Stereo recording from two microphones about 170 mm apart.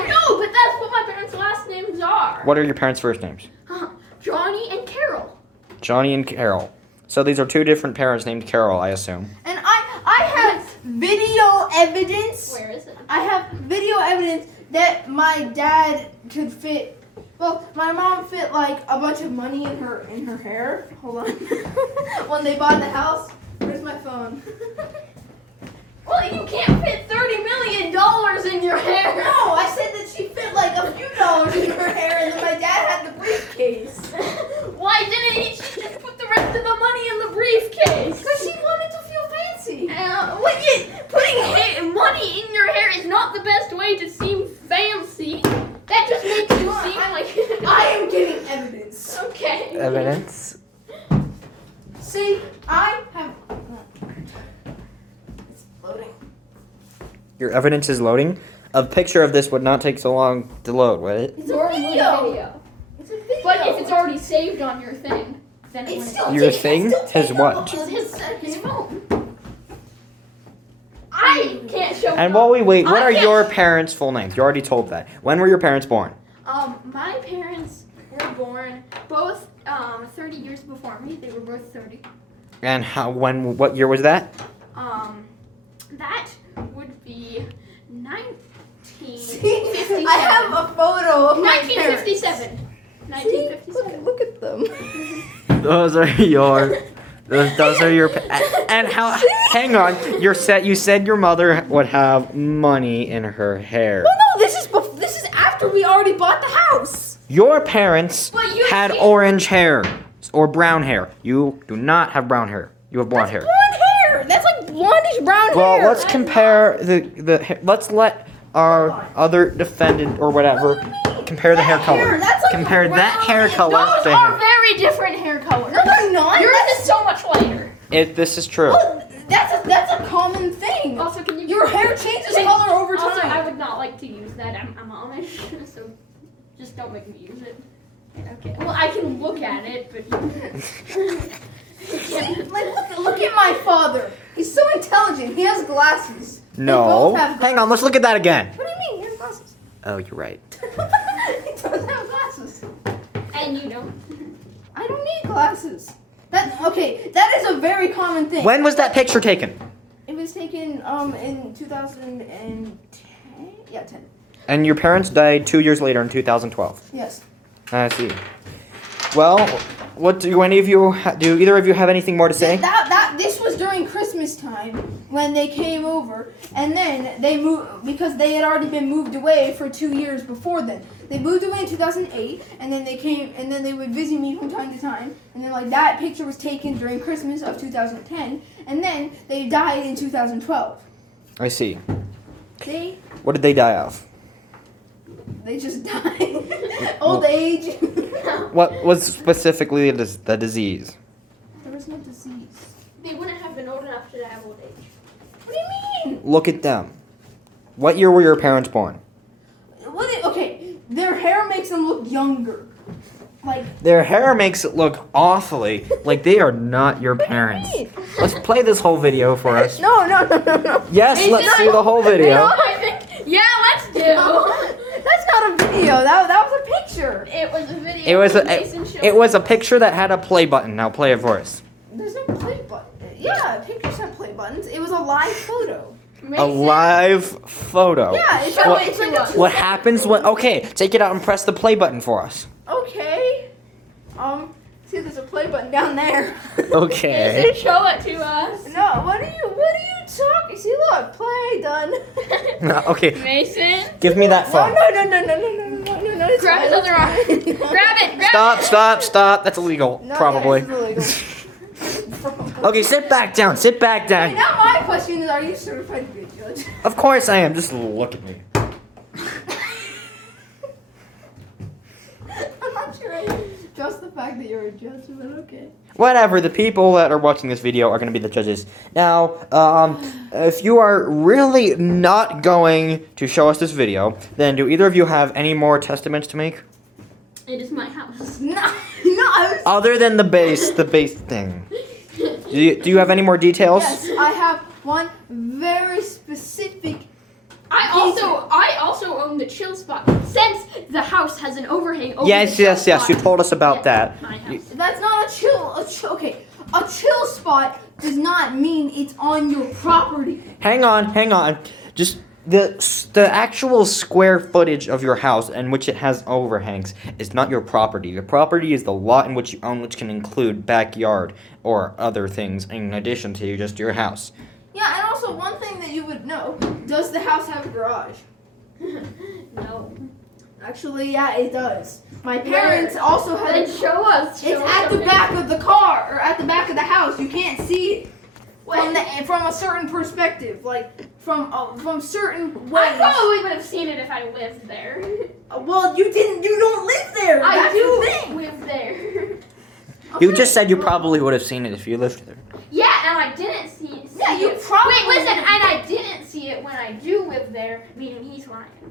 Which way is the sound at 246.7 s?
35° right (ahead or behind).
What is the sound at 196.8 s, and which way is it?
Speech, 20° right (ahead or behind).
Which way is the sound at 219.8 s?
10° left (ahead or behind).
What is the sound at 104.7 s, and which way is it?
Chuckle, 25° right (ahead or behind).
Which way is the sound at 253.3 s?
65° right (ahead or behind).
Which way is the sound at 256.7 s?
65° right (ahead or behind).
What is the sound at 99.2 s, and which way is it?
Speech, 15° left (ahead or behind).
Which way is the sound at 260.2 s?
10° right (ahead or behind).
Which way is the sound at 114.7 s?
Centre (ahead or behind).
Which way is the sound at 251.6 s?
15° right (ahead or behind).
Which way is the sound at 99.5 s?
Centre (ahead or behind).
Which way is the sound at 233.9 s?
20° right (ahead or behind).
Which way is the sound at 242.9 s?
10° right (ahead or behind).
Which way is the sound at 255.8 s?
50° right (ahead or behind).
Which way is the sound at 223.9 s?
35° right (ahead or behind).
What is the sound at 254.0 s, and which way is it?
Speech, 20° right (ahead or behind).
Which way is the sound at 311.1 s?
25° right (ahead or behind).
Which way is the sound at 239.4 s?
10° right (ahead or behind).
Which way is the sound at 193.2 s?
15° right (ahead or behind).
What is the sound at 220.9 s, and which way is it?
A man's voice, 10° right (ahead or behind).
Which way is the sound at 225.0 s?
15° right (ahead or behind).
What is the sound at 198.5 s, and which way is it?
Speech, 10° right (ahead or behind).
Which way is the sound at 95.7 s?
10° right (ahead or behind).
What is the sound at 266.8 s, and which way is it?
Speech, 10° right (ahead or behind).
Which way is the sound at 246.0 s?
15° right (ahead or behind).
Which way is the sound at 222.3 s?
20° right (ahead or behind).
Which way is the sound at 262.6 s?
20° right (ahead or behind).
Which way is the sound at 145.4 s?
10° right (ahead or behind).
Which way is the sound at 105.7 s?
30° right (ahead or behind).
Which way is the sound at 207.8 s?
15° right (ahead or behind).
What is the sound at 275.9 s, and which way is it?
Speech, 5° right (ahead or behind).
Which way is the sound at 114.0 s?
35° right (ahead or behind).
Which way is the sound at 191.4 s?
20° right (ahead or behind).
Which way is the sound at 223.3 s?
55° right (ahead or behind).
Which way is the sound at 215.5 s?
Centre (ahead or behind).